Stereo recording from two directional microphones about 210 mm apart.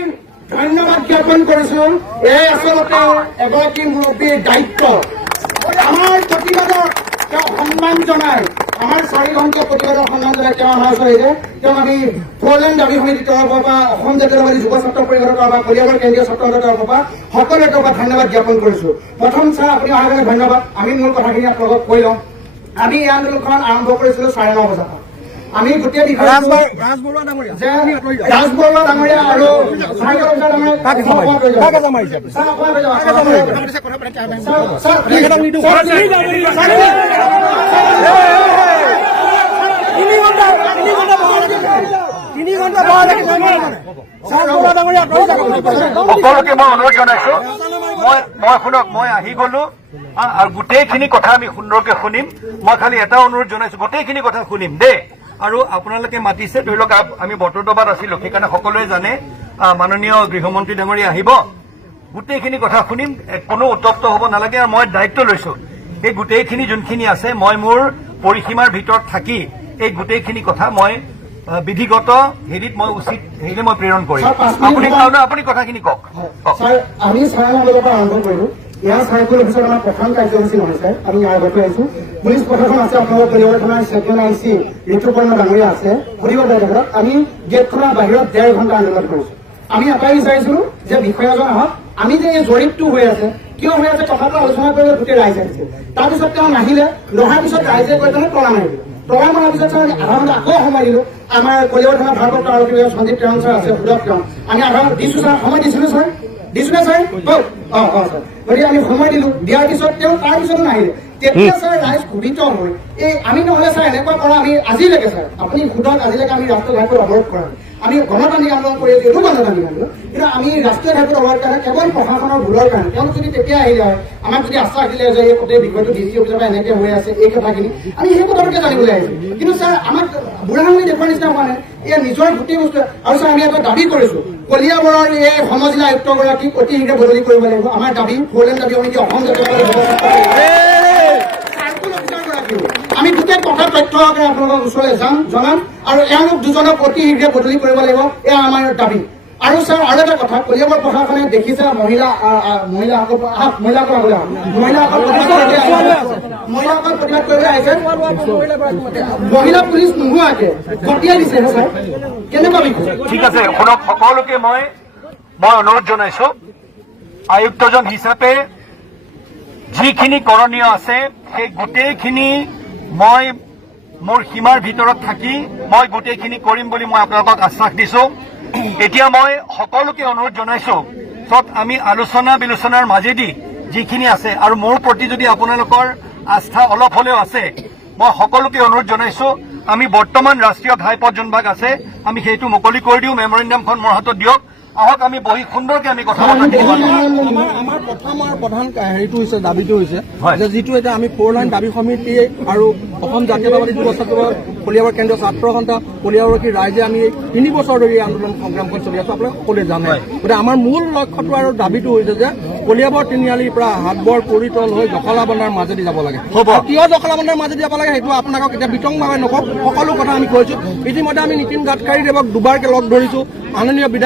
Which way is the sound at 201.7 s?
15° right (ahead or behind).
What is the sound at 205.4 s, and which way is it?
A man's voice, 10° right (ahead or behind).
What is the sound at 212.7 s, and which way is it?
A man's voice, 10° right (ahead or behind).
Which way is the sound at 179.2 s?
Centre (ahead or behind).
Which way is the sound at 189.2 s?
Centre (ahead or behind).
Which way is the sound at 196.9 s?
25° right (ahead or behind).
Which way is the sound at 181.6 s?
Centre (ahead or behind).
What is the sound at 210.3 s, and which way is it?
A man's voice, 10° right (ahead or behind).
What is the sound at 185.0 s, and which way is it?
Speech, 10° right (ahead or behind).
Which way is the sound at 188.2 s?
15° right (ahead or behind).